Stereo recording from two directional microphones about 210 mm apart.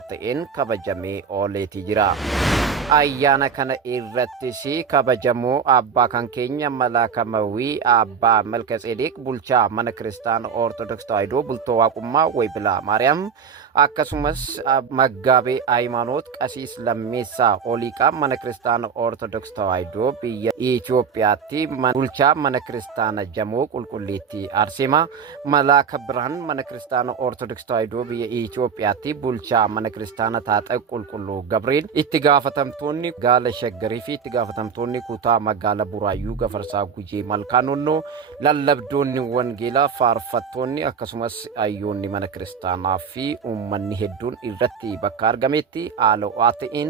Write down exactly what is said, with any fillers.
ta'een kabajamee ooleetii jira. Ayyaana kana irrattis kabajamoo abbaa kan keenya Malaaka Mawwii Abbaa Malkatseedeq bulchaa mana Kiristaana Ortodoks Tawaahidoo bultoo waaqummaa Waybilaa Maariyaam akkasumas Maggaabee Hayimaanoot Qasiis Lammeessaa Oliiqaa mana Kiristaana Ortodoks Tawaahidoo biyya Itoophiyaatti bulchaa mana Kiristaana Jamoo Qulqulleettii Arseemaa Malaaka Birhaan mana Kiristaana Ortodoks Tawaahidoo biyya Itoophiyaatti bulchaa mana Kiristaana Taaxaq Qulqulluu Gabriel itti gaafatamtoonni gaala Shaggarii fi itti gaafatamtoonni kutaa magaala Buraayyuu Gafarsaa Gujee Malkaanonnoo lallabdoonni wangeelaa faarfattoonni akkasumas ayyoonni mana Kiristaanaa fi ummanni hedduun irratti bakka argametti haala ta'een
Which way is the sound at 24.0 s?
20° right (ahead or behind).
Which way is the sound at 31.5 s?
20° right (ahead or behind).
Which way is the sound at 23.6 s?
30° right (ahead or behind).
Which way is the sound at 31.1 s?
30° right (ahead or behind).